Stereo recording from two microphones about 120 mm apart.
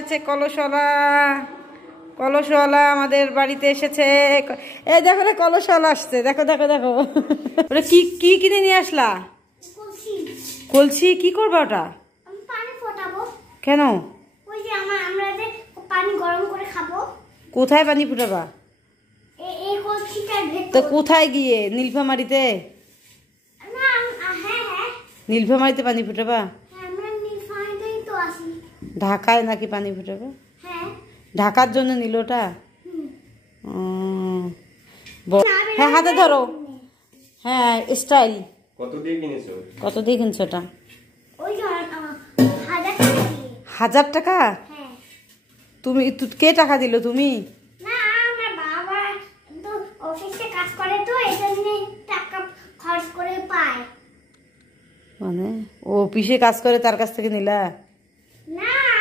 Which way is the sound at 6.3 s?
35° left (ahead or behind).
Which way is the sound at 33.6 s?
35° left (ahead or behind).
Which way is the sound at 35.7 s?
30° left (ahead or behind).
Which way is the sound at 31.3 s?
30° left (ahead or behind).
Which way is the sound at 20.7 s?
35° left (ahead or behind).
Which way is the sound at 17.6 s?
20° left (ahead or behind).